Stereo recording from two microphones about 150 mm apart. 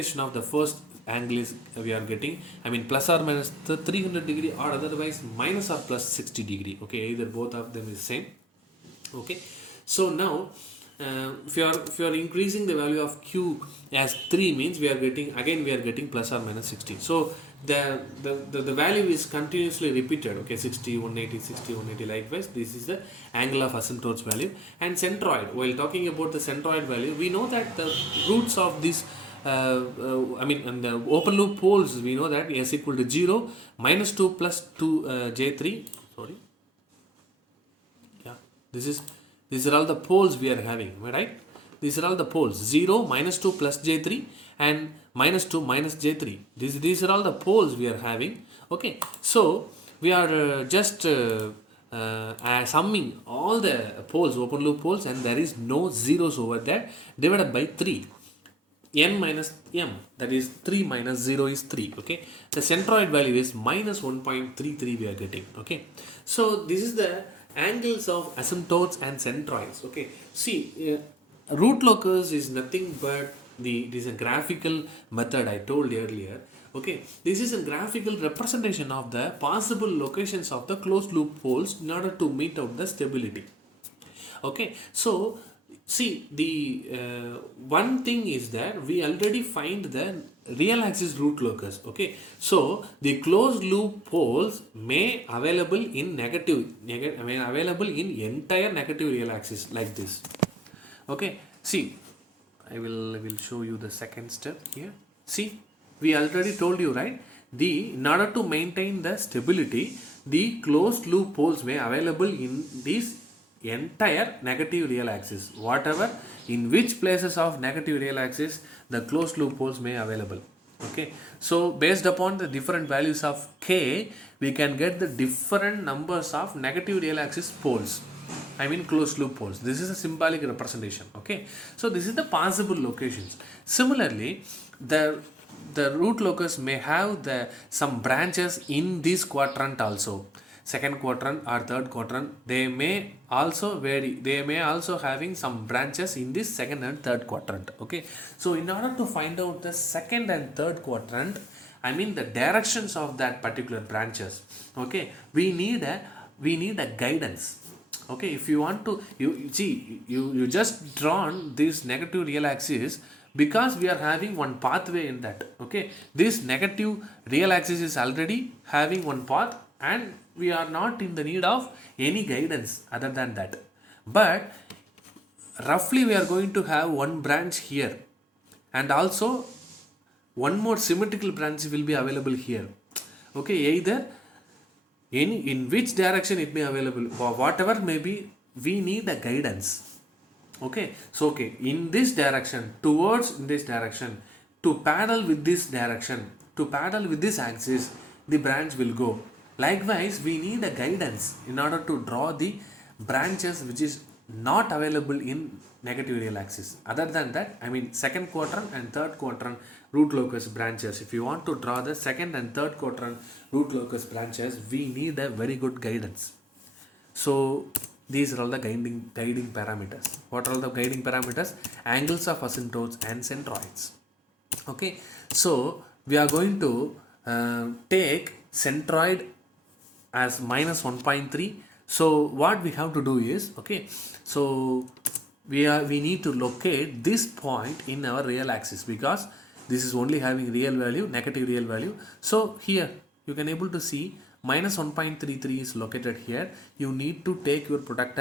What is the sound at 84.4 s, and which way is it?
Speech, 40° left (ahead or behind).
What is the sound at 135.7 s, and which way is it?
Speech, 5° right (ahead or behind).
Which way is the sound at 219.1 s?
25° left (ahead or behind).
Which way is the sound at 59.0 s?
45° left (ahead or behind).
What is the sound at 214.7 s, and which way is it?
Speech, 20° left (ahead or behind).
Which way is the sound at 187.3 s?
15° left (ahead or behind).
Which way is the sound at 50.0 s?
40° left (ahead or behind).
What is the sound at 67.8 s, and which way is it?
Speech, 55° left (ahead or behind).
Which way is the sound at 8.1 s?
50° left (ahead or behind).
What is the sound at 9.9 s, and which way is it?
Speech, 50° left (ahead or behind).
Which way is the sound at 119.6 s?
10° right (ahead or behind).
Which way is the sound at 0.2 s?
45° left (ahead or behind).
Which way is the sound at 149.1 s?
40° left (ahead or behind).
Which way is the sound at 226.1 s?
20° left (ahead or behind).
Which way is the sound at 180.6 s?
Centre (ahead or behind).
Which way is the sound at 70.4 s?
60° left (ahead or behind).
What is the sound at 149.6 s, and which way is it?
Speech, 20° left (ahead or behind).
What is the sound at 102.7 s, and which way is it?
Speech, 15° right (ahead or behind).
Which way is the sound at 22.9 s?
55° left (ahead or behind).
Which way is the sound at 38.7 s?
35° left (ahead or behind).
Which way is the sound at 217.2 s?
15° left (ahead or behind).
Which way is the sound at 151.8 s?
10° left (ahead or behind).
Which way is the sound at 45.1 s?
40° left (ahead or behind).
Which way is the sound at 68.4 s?
30° left (ahead or behind).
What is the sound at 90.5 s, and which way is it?
A man's voice, 40° left (ahead or behind).